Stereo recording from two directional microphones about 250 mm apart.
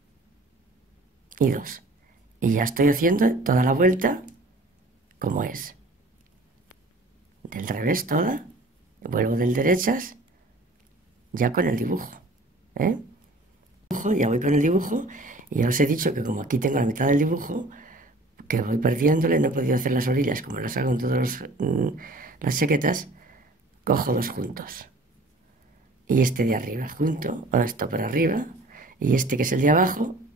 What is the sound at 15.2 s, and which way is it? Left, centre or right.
Speech, right.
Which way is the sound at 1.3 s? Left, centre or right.
Right.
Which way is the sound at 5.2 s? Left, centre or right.
Right.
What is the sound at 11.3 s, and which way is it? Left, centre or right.
Speech, right.